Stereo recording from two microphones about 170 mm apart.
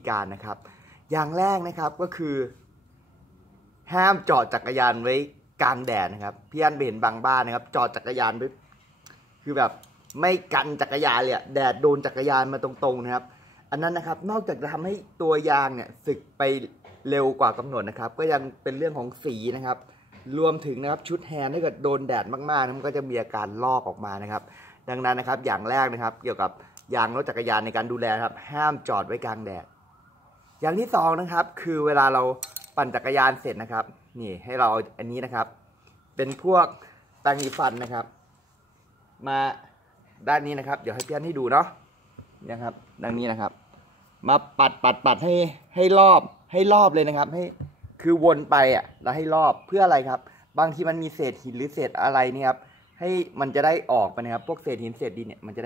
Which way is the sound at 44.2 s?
40° right (ahead or behind).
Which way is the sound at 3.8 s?
15° right (ahead or behind).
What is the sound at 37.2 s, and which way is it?
Speech, 20° right (ahead or behind).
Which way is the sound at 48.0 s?
20° right (ahead or behind).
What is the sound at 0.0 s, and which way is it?
Speech, 15° right (ahead or behind).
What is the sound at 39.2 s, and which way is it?
Speech, centre (ahead or behind).